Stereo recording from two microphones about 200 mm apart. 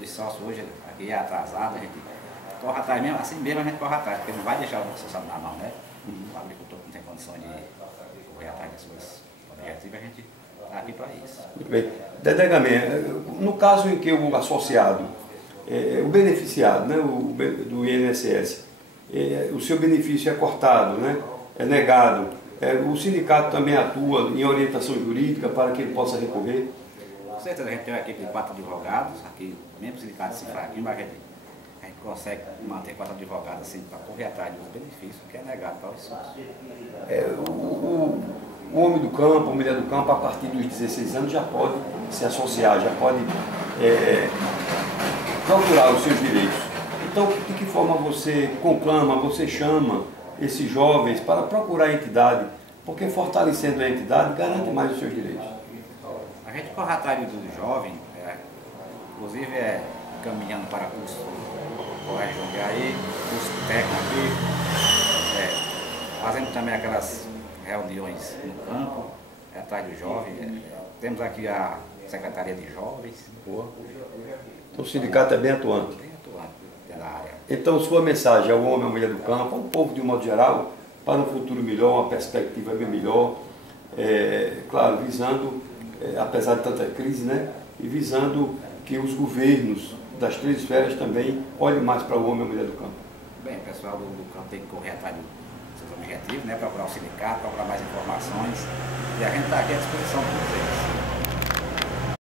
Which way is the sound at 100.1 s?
15° right (ahead or behind).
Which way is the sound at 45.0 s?
15° right (ahead or behind).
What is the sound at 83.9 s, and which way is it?
A man's voice, 5° right (ahead or behind).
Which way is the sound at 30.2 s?
5° right (ahead or behind).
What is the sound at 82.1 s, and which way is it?
A man's voice, 5° right (ahead or behind).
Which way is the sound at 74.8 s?
Centre (ahead or behind).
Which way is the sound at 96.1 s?
5° right (ahead or behind).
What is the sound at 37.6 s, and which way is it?
Speech, 30° right (ahead or behind).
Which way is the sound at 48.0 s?
Centre (ahead or behind).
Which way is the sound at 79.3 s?
20° right (ahead or behind).